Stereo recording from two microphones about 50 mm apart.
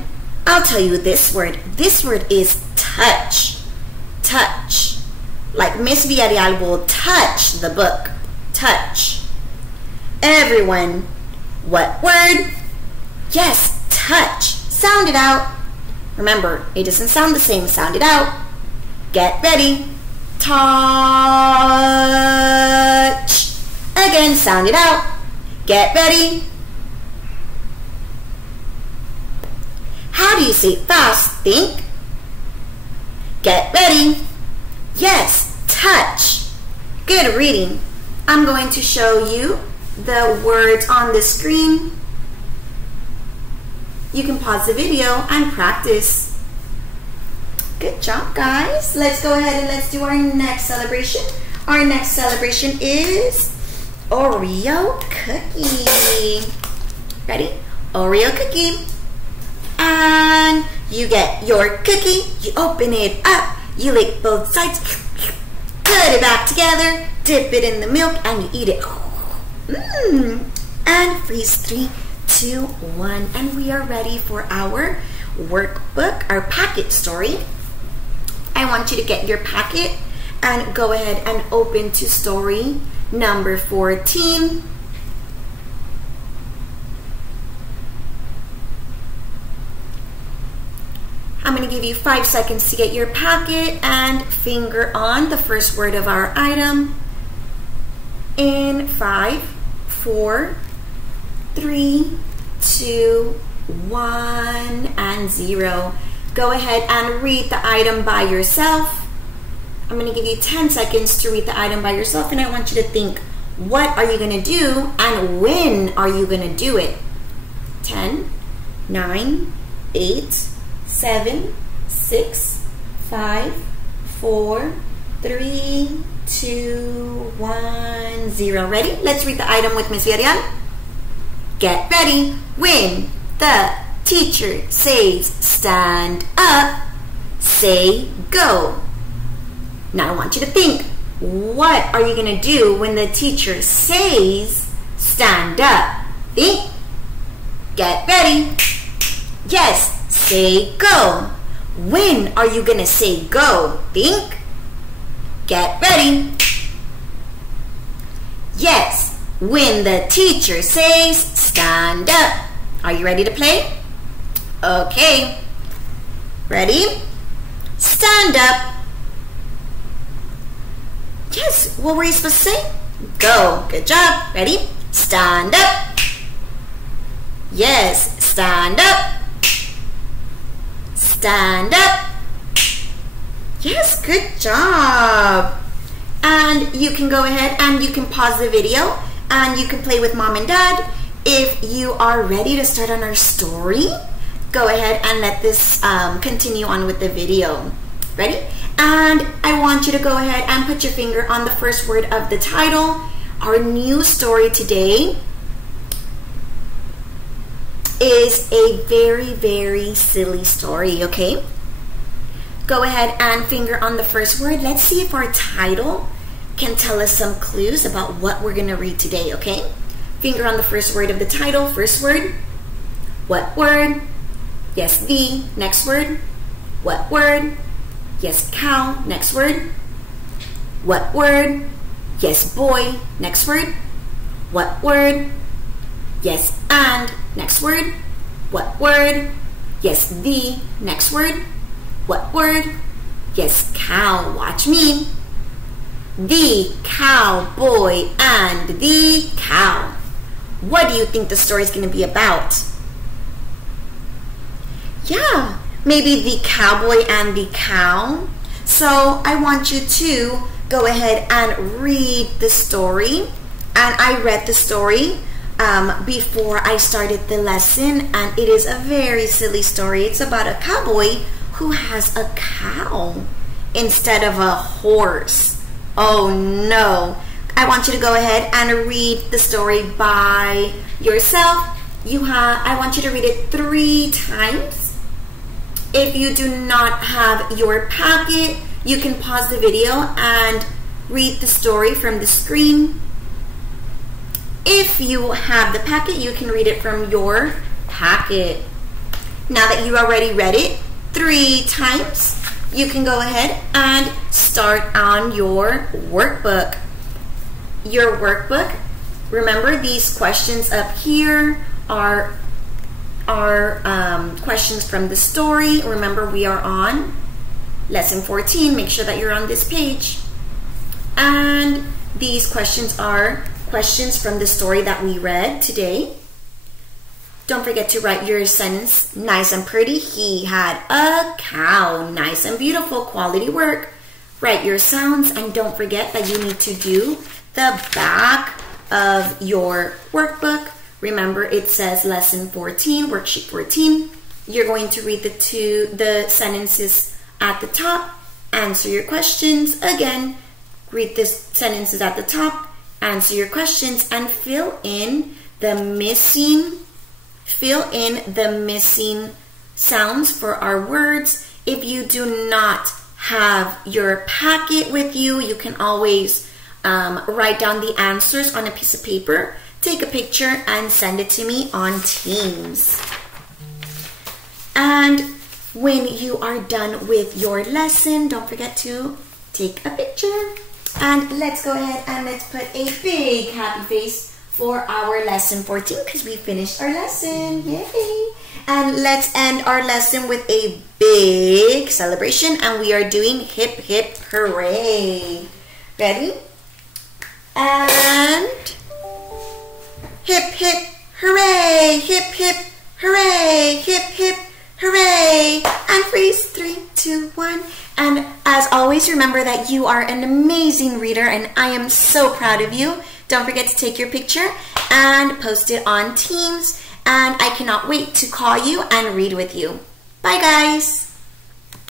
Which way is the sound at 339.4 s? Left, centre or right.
Centre.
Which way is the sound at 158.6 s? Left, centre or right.
Centre.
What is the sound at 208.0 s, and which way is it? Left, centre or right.
A woman's voice, centre.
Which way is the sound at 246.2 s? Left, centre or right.
Right.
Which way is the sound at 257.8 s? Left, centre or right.
Centre.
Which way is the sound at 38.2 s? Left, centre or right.
Right.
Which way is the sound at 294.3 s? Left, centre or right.
Right.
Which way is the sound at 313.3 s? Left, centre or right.
Right.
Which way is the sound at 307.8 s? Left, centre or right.
Right.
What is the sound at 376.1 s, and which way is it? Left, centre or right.
A woman's voice, right.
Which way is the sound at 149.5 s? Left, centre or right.
Centre.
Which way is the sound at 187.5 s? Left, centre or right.
Right.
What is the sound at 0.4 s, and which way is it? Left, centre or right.
A woman's voice, right.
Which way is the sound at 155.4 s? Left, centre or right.
Centre.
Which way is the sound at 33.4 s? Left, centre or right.
Right.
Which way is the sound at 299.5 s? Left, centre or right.
Centre.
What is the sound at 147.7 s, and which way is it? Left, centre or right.
A woman's voice, centre.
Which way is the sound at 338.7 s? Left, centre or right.
Centre.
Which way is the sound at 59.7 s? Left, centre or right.
Centre.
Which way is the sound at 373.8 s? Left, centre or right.
Centre.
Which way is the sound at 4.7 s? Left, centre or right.
Right.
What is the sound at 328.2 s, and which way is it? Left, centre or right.
A woman's voice, right.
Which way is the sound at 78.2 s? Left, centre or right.
Centre.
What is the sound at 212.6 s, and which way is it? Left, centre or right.
Speech, right.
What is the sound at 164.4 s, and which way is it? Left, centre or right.
Speech, centre.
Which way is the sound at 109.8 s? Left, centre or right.
Right.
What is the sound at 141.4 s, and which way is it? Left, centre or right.
A woman's voice, right.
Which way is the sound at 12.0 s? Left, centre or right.
Right.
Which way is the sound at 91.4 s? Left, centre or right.
Right.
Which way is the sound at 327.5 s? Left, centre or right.
Right.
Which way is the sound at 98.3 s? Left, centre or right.
Right.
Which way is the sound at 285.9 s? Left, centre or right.
Right.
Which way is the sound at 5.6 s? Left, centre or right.
Centre.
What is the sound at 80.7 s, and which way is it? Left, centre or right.
A woman's voice, right.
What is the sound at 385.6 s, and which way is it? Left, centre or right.
A woman's voice, centre.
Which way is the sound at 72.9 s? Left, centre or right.
Right.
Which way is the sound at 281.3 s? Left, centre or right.
Right.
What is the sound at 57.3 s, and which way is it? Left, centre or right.
Speech, centre.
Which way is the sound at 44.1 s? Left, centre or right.
Right.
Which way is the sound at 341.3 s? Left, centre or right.
Right.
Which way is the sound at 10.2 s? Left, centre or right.
Centre.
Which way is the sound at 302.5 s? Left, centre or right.
Right.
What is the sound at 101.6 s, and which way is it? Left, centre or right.
A woman's voice, right.